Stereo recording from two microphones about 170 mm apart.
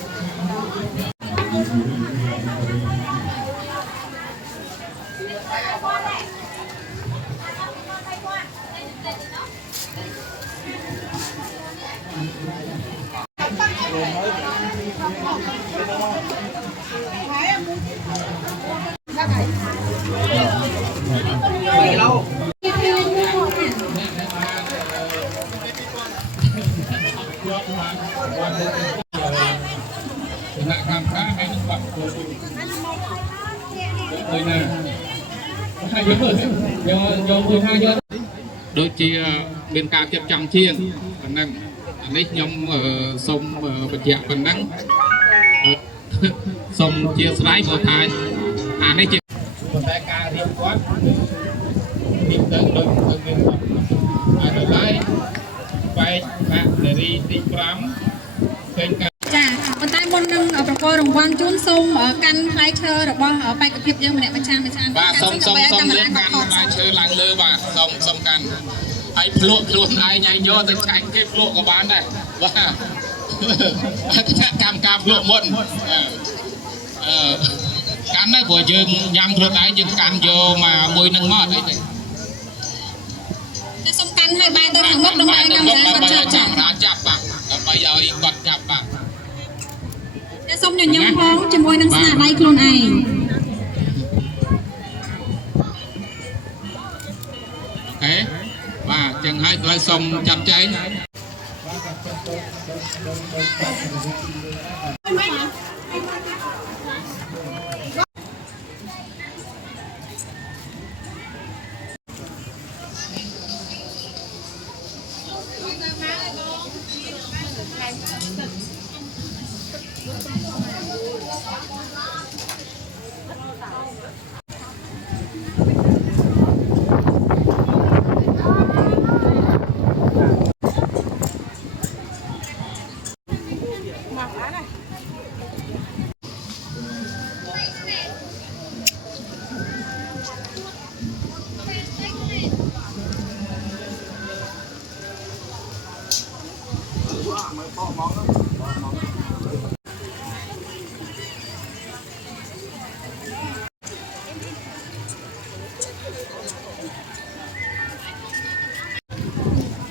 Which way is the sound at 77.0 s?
35° right (ahead or behind).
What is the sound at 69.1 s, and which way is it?
A man's voice, 25° right (ahead or behind).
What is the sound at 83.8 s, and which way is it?
A woman's voice, 40° right (ahead or behind).